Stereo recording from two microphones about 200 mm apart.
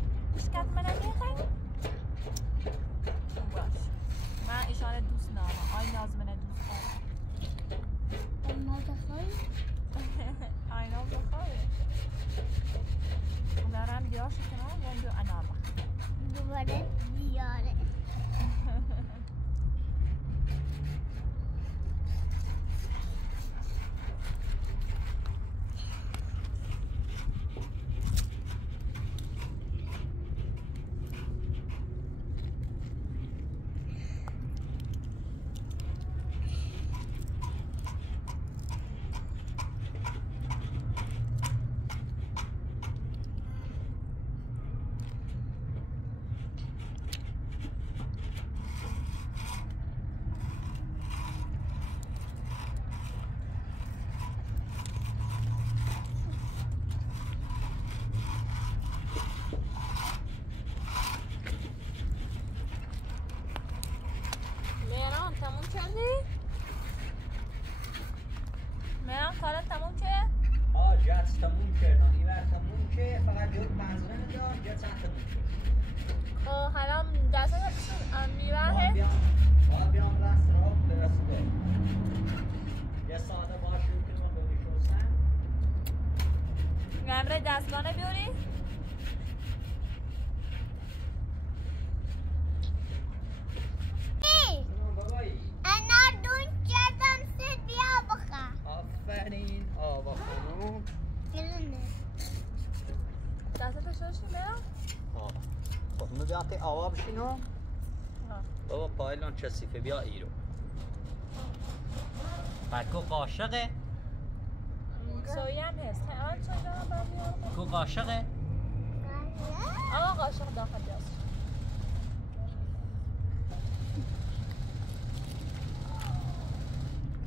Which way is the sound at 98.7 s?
45° left (ahead or behind).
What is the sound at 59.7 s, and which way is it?
Rub, 35° left (ahead or behind).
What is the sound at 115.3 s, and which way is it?
Speech, 15° left (ahead or behind).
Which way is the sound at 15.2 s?
55° left (ahead or behind).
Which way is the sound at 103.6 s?
15° left (ahead or behind).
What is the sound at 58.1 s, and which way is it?
Sawing, 35° left (ahead or behind).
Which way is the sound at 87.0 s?
10° left (ahead or behind).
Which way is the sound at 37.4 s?
35° left (ahead or behind).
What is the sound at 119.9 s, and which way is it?
Speech, 20° left (ahead or behind).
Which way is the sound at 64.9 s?
20° left (ahead or behind).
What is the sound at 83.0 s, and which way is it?
Vehicle, 45° left (ahead or behind).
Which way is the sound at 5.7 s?
55° left (ahead or behind).